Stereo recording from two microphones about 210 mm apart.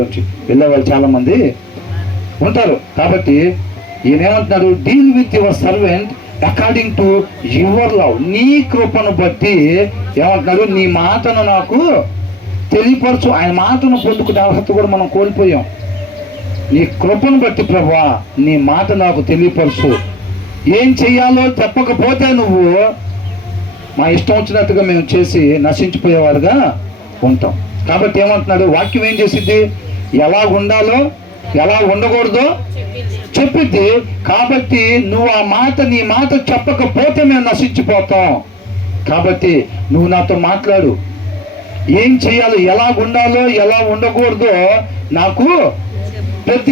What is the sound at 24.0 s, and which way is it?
Speech, 45° left (ahead or behind).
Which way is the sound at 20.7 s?
45° left (ahead or behind).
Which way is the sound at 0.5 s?
45° left (ahead or behind).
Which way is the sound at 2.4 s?
45° left (ahead or behind).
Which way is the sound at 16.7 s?
45° left (ahead or behind).